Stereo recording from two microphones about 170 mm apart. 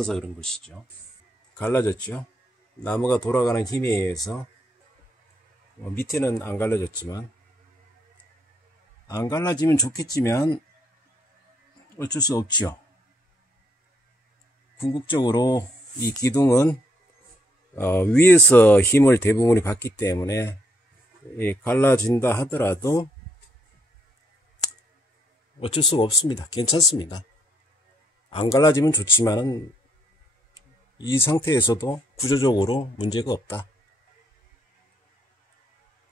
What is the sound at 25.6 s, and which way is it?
Speech, 35° left (ahead or behind).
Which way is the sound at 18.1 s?
10° left (ahead or behind).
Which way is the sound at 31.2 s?
15° left (ahead or behind).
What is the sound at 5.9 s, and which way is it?
Speech, 15° left (ahead or behind).